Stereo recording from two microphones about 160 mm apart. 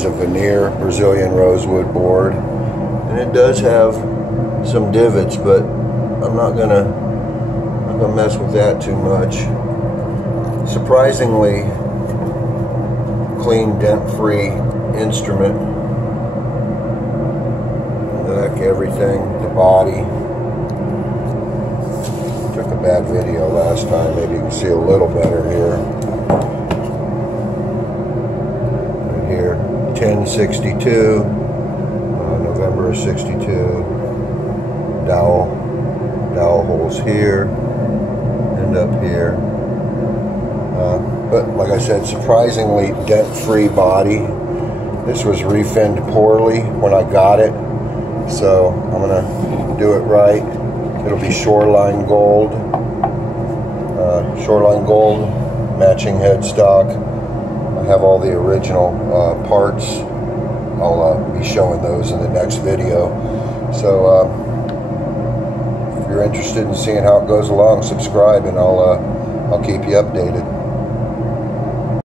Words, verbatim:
a veneer Brazilian rosewood board, and it does have some divots, but I'm not gonna I'm gonna mess with that too much. Surprisingly clean, dent-free instrument. Like everything, the body. Took a bad video last time. Maybe you can see a little better here. Right here, ten sixty-two, uh, November of sixty-two. Dowel, dowel holes here and up here. Uh, but like I said, surprisingly dent-free body. This was refinned poorly when I got it, so I'm gonna do it right. It'll be Shoreline Gold, uh, Shoreline Gold, matching headstock. I have all the original uh, parts. I'll uh, be showing those in the next video. So uh, if you're interested in seeing how it goes along, subscribe, and I'll uh, I'll keep you updated.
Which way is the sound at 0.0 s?
10° right (ahead or behind).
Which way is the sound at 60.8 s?
10° right (ahead or behind).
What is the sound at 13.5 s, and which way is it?
A man's voice, 10° left (ahead or behind).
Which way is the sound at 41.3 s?
10° right (ahead or behind).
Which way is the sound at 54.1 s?
10° right (ahead or behind).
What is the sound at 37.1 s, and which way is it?
Speech, 20° right (ahead or behind).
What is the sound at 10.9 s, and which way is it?
A man's voice, 10° left (ahead or behind).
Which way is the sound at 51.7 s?
20° right (ahead or behind).